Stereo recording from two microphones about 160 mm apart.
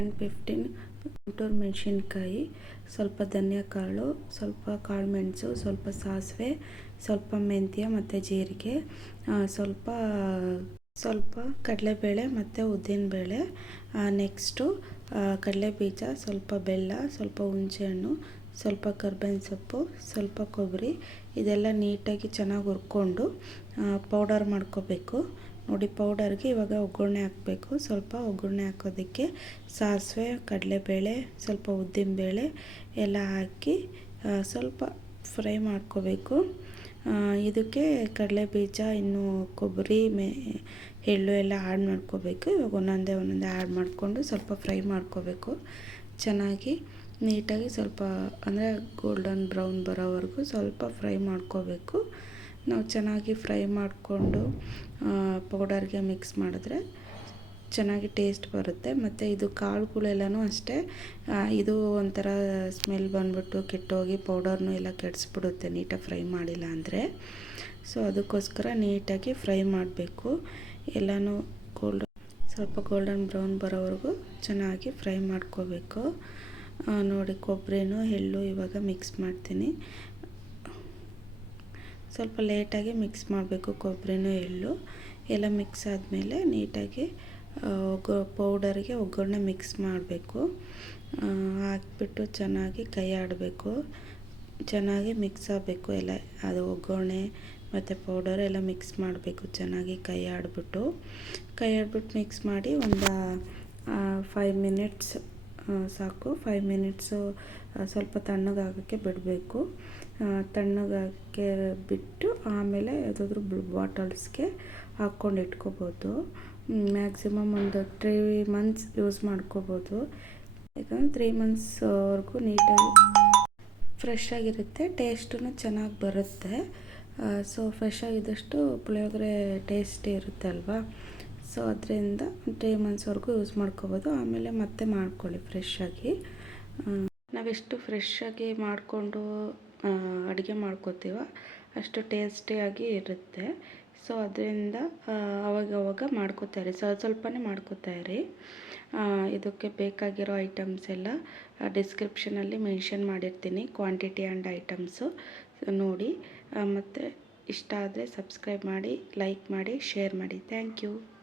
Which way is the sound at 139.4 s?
20° right (ahead or behind).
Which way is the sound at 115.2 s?
10° right (ahead or behind).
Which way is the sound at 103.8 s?
10° right (ahead or behind).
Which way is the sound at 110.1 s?
10° right (ahead or behind).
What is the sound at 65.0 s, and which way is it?
Speech, 15° right (ahead or behind).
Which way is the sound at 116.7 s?
5° right (ahead or behind).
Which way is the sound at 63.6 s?
5° right (ahead or behind).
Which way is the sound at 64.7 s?
Centre (ahead or behind).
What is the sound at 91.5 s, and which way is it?
Speech, centre (ahead or behind).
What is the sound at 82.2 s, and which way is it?
Speech, centre (ahead or behind).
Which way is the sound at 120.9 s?
10° right (ahead or behind).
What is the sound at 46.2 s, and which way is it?
Speech, 5° right (ahead or behind).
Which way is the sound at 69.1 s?
Centre (ahead or behind).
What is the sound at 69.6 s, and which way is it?
Speech, 10° right (ahead or behind).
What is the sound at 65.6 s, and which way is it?
Speech, 5° right (ahead or behind).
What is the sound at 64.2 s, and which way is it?
Speech, 20° right (ahead or behind).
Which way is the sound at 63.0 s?
15° right (ahead or behind).